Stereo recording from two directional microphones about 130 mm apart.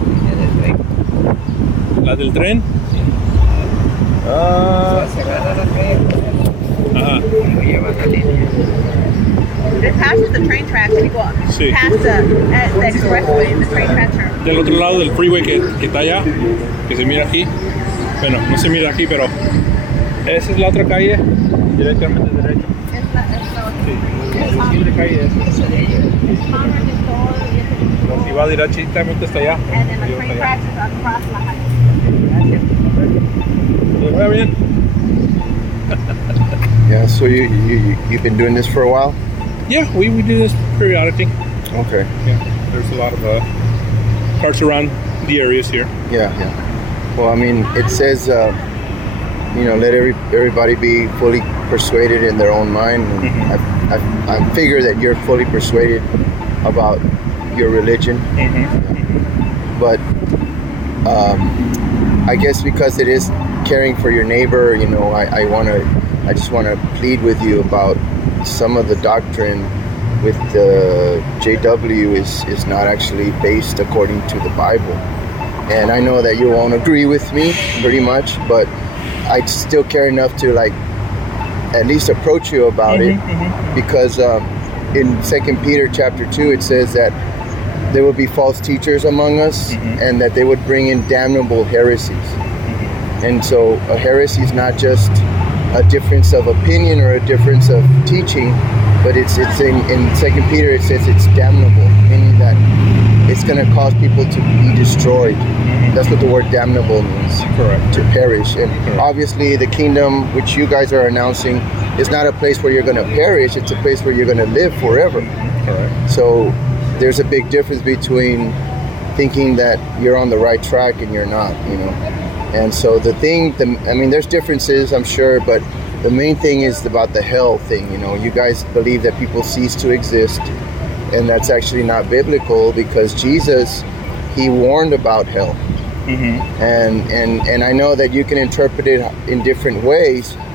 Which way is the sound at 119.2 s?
40° right (ahead or behind).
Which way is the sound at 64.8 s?
35° right (ahead or behind).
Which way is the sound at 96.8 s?
35° right (ahead or behind).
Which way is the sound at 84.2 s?
35° right (ahead or behind).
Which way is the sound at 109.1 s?
40° right (ahead or behind).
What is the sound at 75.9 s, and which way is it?
Speech, 40° right (ahead or behind).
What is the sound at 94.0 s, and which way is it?
Speech, 40° right (ahead or behind).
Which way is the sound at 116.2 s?
40° right (ahead or behind).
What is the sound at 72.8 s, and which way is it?
Speech, 40° right (ahead or behind).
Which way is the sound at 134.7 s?
40° right (ahead or behind).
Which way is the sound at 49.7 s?
40° right (ahead or behind).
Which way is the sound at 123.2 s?
40° right (ahead or behind).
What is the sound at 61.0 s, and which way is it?
Speech, 45° right (ahead or behind).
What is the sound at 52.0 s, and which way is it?
Speech, 40° right (ahead or behind).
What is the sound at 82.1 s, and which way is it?
Speech, 50° right (ahead or behind).